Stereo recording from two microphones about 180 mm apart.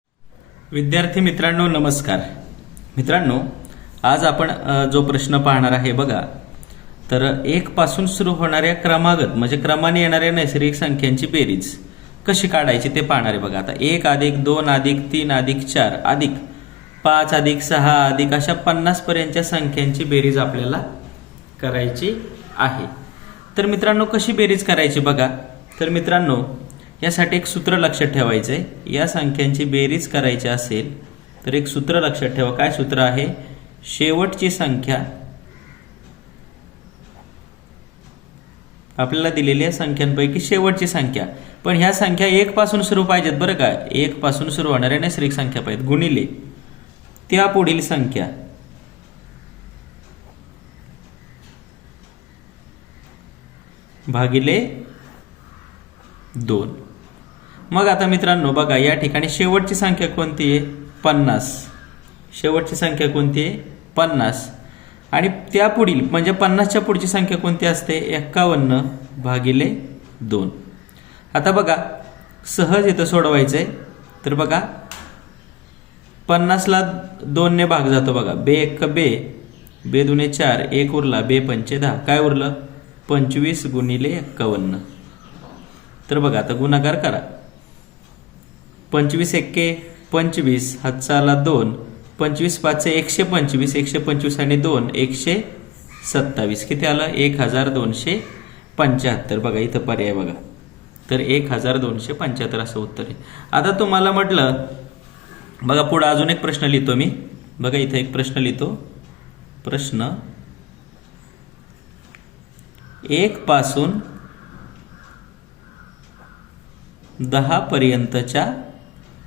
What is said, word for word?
विद्यार्थी मित्रांनो नमस्कार। मित्रांनो आज आपण जो प्रश्न पाहणार आहे बघा, तर एक पासून सुरू होणाऱ्या क्रमागत म्हणजे क्रमाने येणाऱ्या नैसर्गिक संख्यांची बेरीज कशी काढायची ते पाहणार आहे बघा। आता एक अधिक दोन अधिक तीन अधिक चार अधिक पाच अधिक सहा अधिक अशा पन्नास पर्यंतच्या संख्यांची बेरीज आपल्याला करायची आहे। तर मित्रांनो कशी बेरीज करायची बघा, तर मित्रांनो यासाठी एक सूत्र लक्षात ठेवायचं आहे। या संख्यांची बेरीज करायची असेल तर एक सूत्र लक्षात ठेवा। काय सूत्र आहे? शेवटची संख्या आपल्याला दिलेल्या संख्यांपैकी शेवटची संख्या, पण ह्या संख्या एक पासून सुरू पाहिजेत बरं का। एक पासून सुरू होणाऱ्या नैसर्गिक संख्या पाहिजेत गुणिले त्या पुढील संख्या भागिले दोन। मग आता मित्रांनो बघा, या ठिकाणी शेवटची संख्या कोणती आहे? पन्नास। शेवटची संख्या कोणती आहे? पन्नास। आणि त्या पुढील म्हणजे पन्नासच्या पुढची संख्या कोणती असते? एक्कावन्न भागिले दोन। आता बघा सहज इथं सोडवायचंय, तर बघा पन्नासला दोन ने भाग जातो बघा। बे एक बे, बे दुने चार, एक उरला, बे पंचे दहा, काय उरलं? पंचवीस गुणिले एक्कावन्न। तर बघा आता गुणाकार करा। पंचवीस एक्के पंचवीस, हातचाला दोन, पंचवीस पाचशे एकशे पंचवीस, एकशे पंचवीस आणि दोन एकशे सत्तावीस, किती आलं? एक हजार दोनशे पंच्याहत्तर। बघा इथं पर्याय बघा, तर एक हजार दोनशे पंच्याहत्तर असं उत्तर आहे। आता तुम्हाला म्हटलं बघा पुढे अजून एक प्रश्न लिहितो मी बघा, इथं एक प्रश्न लिहितो। प्रश्न एक पासून दहा पर्यंतच्या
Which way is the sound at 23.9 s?
25° right (ahead or behind).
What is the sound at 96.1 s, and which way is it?
A man's voice, 30° right (ahead or behind).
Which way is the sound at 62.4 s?
40° right (ahead or behind).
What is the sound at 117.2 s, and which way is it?
Speech, 35° right (ahead or behind).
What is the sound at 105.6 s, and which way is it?
A man's voice, 20° right (ahead or behind).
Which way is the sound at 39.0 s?
30° right (ahead or behind).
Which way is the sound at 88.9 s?
30° right (ahead or behind).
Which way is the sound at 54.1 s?
30° right (ahead or behind).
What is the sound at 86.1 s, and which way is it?
Speech, 30° right (ahead or behind).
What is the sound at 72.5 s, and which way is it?
Speech, 30° right (ahead or behind).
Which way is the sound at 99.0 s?
30° right (ahead or behind).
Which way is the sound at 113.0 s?
35° right (ahead or behind).